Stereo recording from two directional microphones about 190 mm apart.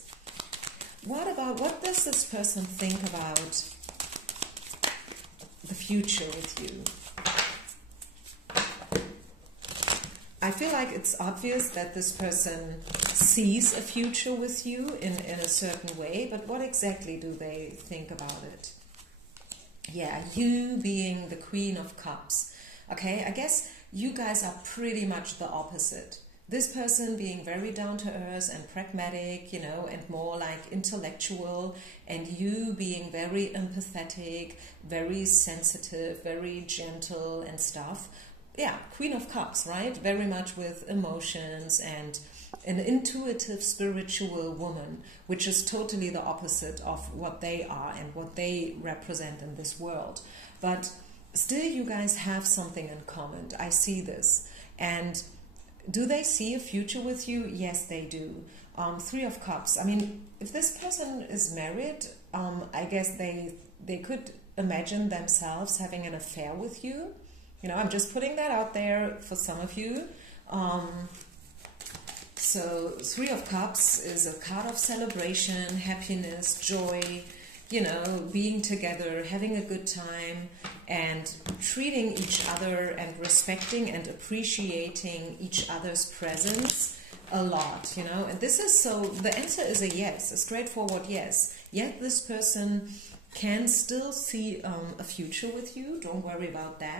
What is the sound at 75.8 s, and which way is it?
Speech, 45° right (ahead or behind).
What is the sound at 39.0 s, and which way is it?
Speech, 40° right (ahead or behind).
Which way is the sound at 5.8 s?
40° right (ahead or behind).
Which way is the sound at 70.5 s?
45° right (ahead or behind).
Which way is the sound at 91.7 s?
45° right (ahead or behind).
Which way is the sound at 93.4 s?
45° right (ahead or behind).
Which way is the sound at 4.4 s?
30° right (ahead or behind).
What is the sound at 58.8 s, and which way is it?
A woman's voice, 40° right (ahead or behind).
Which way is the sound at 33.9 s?
45° right (ahead or behind).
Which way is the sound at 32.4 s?
45° right (ahead or behind).